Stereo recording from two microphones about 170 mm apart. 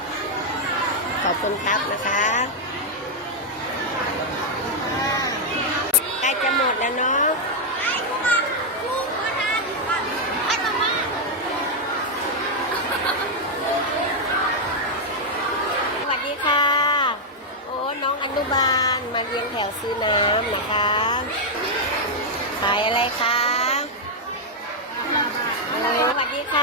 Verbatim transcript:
ขอบคุณครับนะคะใกล้จะหมดแล้วเนาะสวัสดีค่ะโอ้น้องอนุบาลมาเรียงแถวซื้อน้ำนะคะขายอะไรคะสวัสดีค่ะ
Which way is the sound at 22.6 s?
30° left (ahead or behind).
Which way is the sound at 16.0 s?
25° left (ahead or behind).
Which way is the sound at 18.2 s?
20° left (ahead or behind).